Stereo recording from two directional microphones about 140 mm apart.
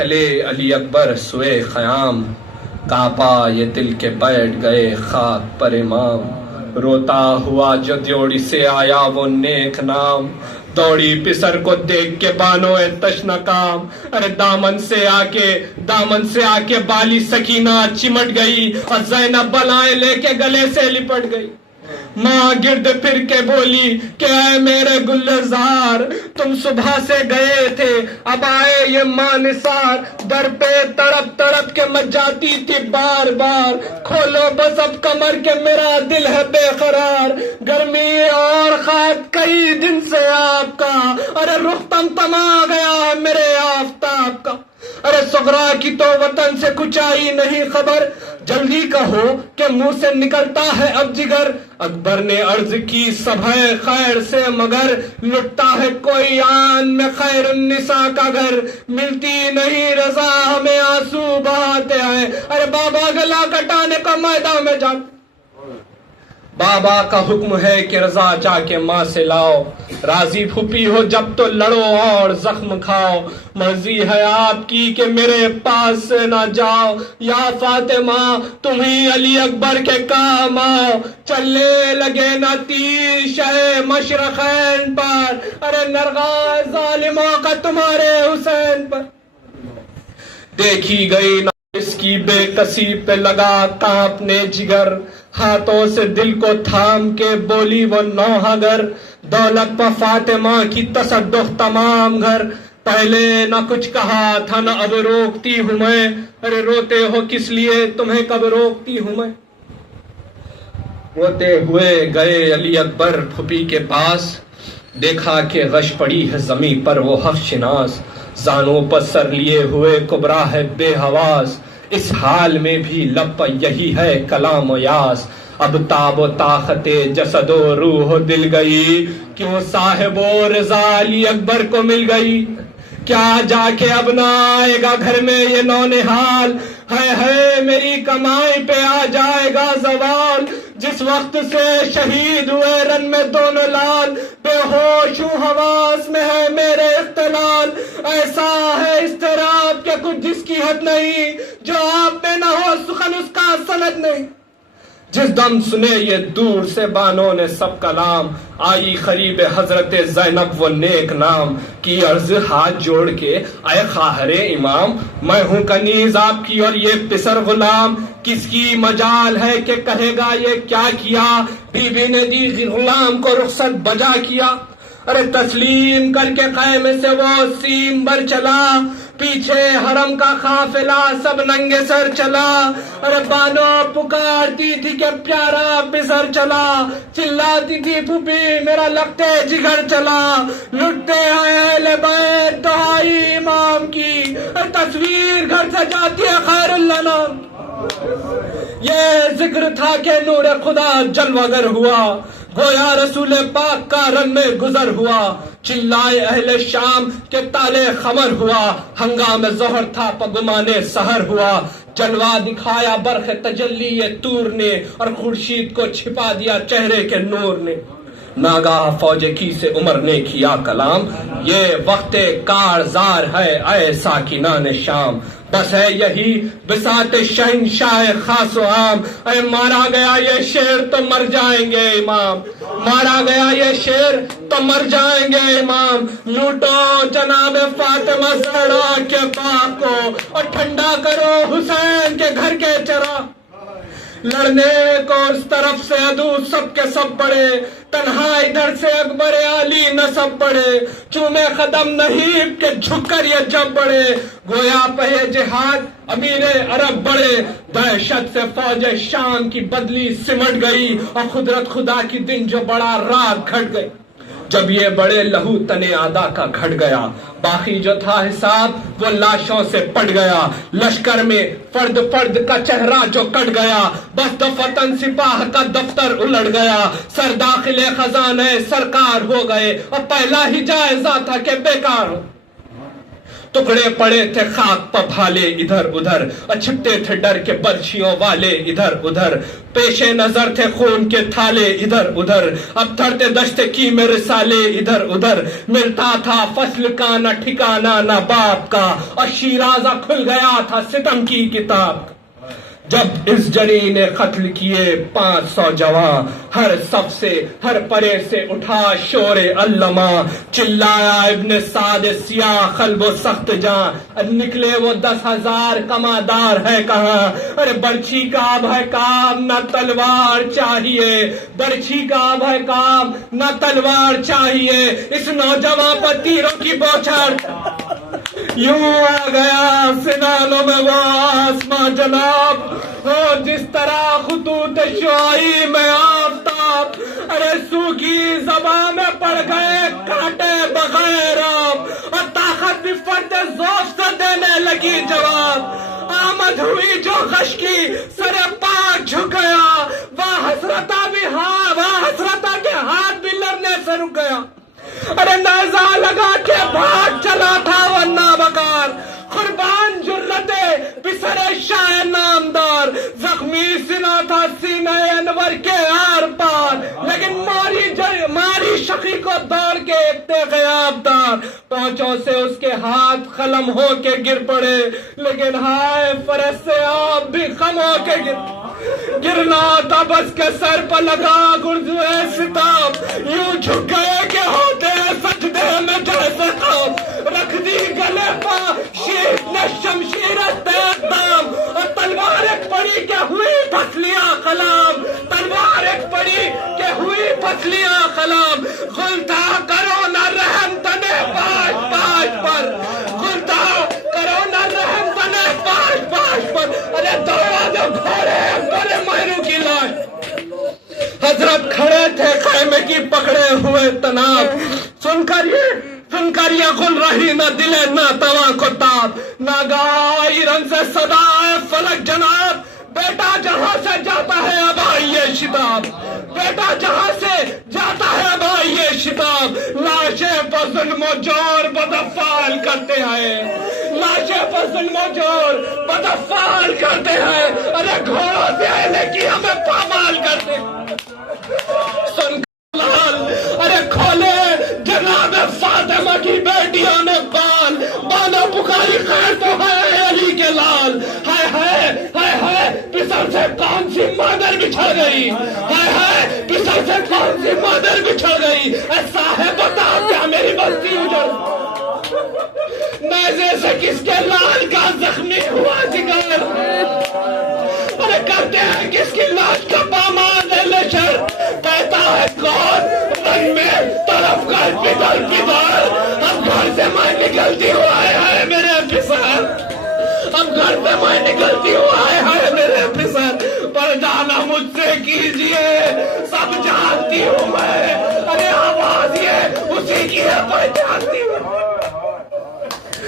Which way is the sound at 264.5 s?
40° right (ahead or behind).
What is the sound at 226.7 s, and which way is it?
A man's voice, 15° right (ahead or behind).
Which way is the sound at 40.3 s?
35° right (ahead or behind).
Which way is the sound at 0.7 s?
15° right (ahead or behind).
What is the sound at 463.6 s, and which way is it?
Music, 25° right (ahead or behind).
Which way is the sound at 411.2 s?
5° right (ahead or behind).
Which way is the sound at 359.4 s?
15° right (ahead or behind).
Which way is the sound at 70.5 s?
10° right (ahead or behind).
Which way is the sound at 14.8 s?
45° right (ahead or behind).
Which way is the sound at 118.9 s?
20° right (ahead or behind).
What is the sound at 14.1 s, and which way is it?
Speech, 10° right (ahead or behind).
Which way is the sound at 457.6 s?
25° right (ahead or behind).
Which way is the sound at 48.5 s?
15° right (ahead or behind).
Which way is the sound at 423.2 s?
15° right (ahead or behind).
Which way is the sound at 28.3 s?
25° right (ahead or behind).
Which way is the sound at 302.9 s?
15° right (ahead or behind).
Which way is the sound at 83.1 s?
10° right (ahead or behind).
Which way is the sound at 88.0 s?
15° right (ahead or behind).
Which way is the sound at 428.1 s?
10° right (ahead or behind).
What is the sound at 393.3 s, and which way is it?
Speech, 15° right (ahead or behind).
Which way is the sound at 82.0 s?
40° right (ahead or behind).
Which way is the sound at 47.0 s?
10° right (ahead or behind).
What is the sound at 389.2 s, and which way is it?
Music, 15° right (ahead or behind).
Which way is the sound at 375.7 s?
10° right (ahead or behind).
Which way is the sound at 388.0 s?
15° right (ahead or behind).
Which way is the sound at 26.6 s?
Centre (ahead or behind).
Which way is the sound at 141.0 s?
15° right (ahead or behind).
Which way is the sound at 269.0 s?
15° right (ahead or behind).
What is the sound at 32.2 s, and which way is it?
Speech, 30° right (ahead or behind).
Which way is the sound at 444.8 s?
25° right (ahead or behind).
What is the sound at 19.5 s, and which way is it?
Music, 45° right (ahead or behind).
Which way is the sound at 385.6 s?
15° right (ahead or behind).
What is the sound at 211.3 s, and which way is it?
A man's voice, 15° right (ahead or behind).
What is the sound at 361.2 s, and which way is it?
A man's voice, 15° right (ahead or behind).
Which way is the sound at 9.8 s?
10° right (ahead or behind).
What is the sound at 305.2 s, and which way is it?
Speech, 15° right (ahead or behind).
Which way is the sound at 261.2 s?
15° right (ahead or behind).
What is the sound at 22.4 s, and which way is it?
Music, 50° right (ahead or behind).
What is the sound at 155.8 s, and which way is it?
A man's voice, 15° right (ahead or behind).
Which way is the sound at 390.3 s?
15° right (ahead or behind).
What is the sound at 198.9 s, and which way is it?
Speech, 15° right (ahead or behind).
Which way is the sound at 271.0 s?
35° right (ahead or behind).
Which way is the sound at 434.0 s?
15° right (ahead or behind).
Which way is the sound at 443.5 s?
25° right (ahead or behind).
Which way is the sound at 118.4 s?
5° right (ahead or behind).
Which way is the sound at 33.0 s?
20° right (ahead or behind).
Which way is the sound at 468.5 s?
25° right (ahead or behind).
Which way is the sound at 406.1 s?
10° right (ahead or behind).